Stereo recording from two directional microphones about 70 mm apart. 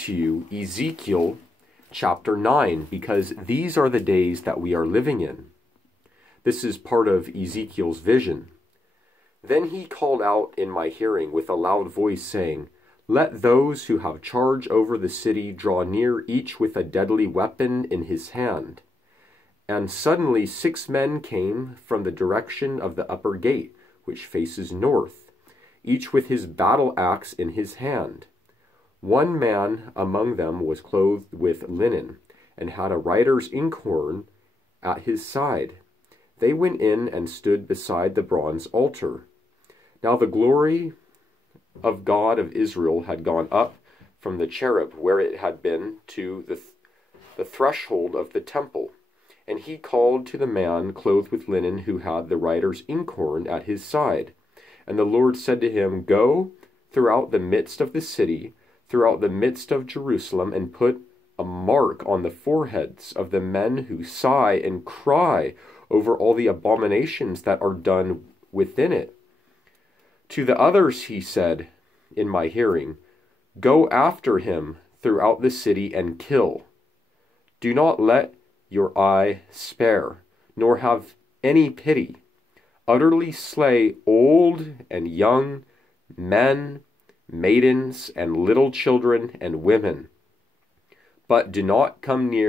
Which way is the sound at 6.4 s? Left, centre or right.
Centre.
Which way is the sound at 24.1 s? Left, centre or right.
Right.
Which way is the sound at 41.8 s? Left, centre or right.
Centre.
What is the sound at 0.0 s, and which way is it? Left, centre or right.
Speech, right.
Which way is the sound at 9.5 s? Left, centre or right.
Right.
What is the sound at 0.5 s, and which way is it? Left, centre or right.
Speech, centre.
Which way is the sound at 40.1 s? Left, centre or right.
Right.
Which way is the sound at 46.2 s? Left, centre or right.
Centre.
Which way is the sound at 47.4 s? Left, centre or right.
Centre.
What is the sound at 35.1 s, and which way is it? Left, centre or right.
Speech, right.